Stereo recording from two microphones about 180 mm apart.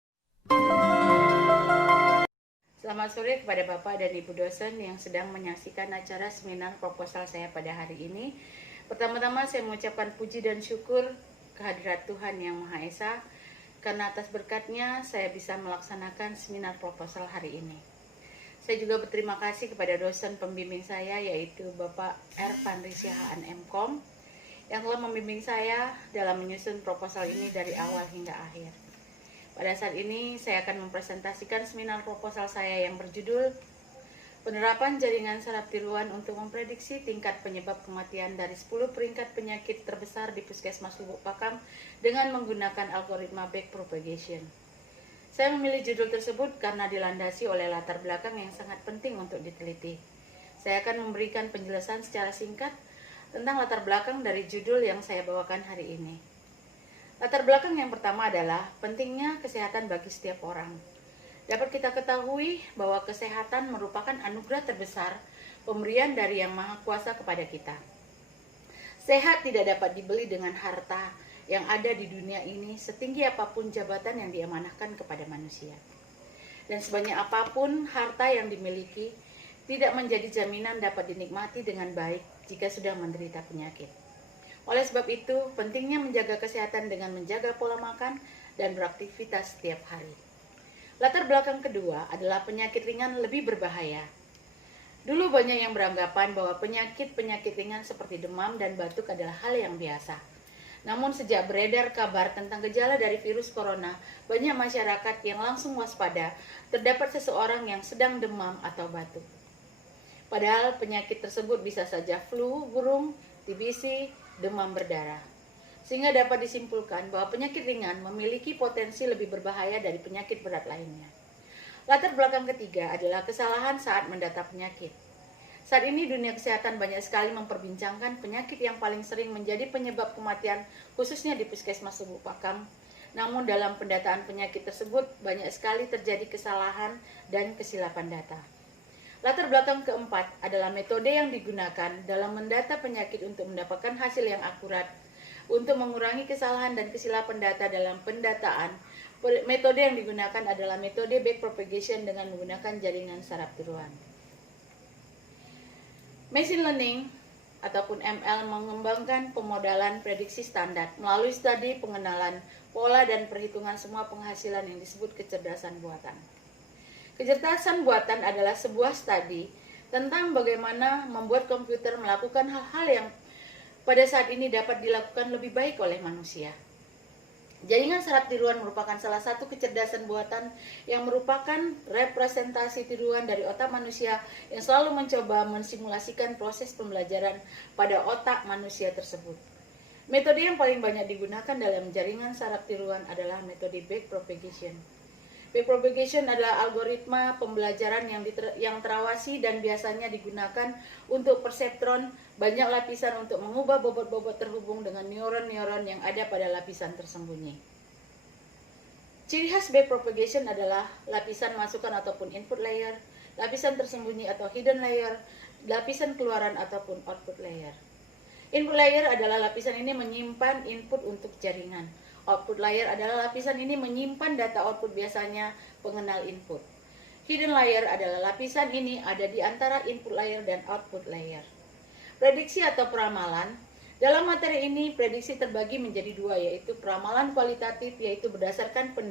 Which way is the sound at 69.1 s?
15° right (ahead or behind).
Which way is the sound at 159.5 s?
20° right (ahead or behind).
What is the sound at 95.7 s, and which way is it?
A woman's voice, 15° right (ahead or behind).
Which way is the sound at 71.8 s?
15° right (ahead or behind).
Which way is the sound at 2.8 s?
10° right (ahead or behind).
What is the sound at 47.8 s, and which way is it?
A woman's voice, 15° right (ahead or behind).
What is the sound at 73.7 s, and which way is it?
A woman's voice, 15° right (ahead or behind).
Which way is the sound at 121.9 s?
15° right (ahead or behind).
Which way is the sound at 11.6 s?
15° right (ahead or behind).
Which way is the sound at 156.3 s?
15° right (ahead or behind).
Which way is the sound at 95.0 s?
20° right (ahead or behind).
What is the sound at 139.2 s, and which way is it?
A woman's voice, 15° right (ahead or behind).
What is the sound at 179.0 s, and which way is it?
A woman's voice, 20° right (ahead or behind).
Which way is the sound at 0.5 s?
Centre (ahead or behind).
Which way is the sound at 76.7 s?
15° right (ahead or behind).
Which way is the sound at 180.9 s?
20° right (ahead or behind).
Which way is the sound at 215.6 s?
15° right (ahead or behind).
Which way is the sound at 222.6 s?
15° right (ahead or behind).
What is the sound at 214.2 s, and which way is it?
A woman's voice, 20° right (ahead or behind).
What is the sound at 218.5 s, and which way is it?
A woman's voice, 20° right (ahead or behind).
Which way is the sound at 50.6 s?
15° right (ahead or behind).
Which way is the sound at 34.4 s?
15° right (ahead or behind).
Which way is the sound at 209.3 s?
20° right (ahead or behind).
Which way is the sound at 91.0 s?
15° right (ahead or behind).